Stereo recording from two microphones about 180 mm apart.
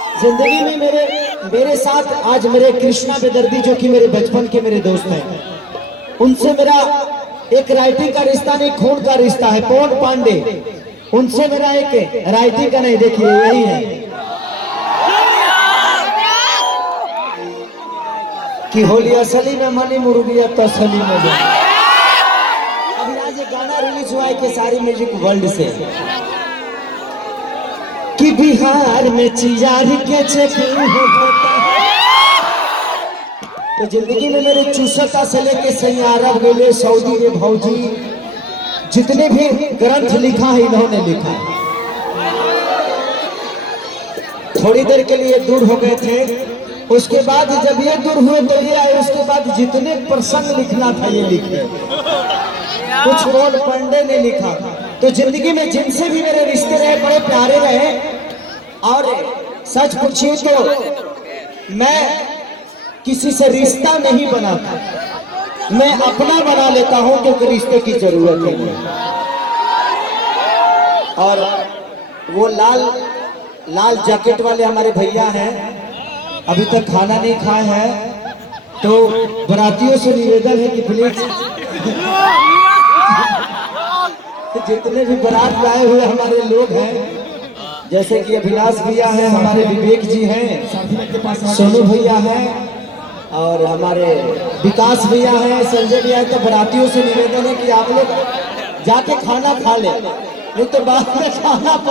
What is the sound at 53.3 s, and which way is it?
A man's voice, 40° right (ahead or behind).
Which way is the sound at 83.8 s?
30° right (ahead or behind).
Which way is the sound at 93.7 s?
35° right (ahead or behind).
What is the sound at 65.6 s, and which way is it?
A man's voice, 30° right (ahead or behind).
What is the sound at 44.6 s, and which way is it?
Speech, 40° right (ahead or behind).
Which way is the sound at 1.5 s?
35° right (ahead or behind).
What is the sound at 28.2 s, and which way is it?
Music, 40° right (ahead or behind).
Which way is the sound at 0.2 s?
35° right (ahead or behind).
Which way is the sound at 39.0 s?
40° right (ahead or behind).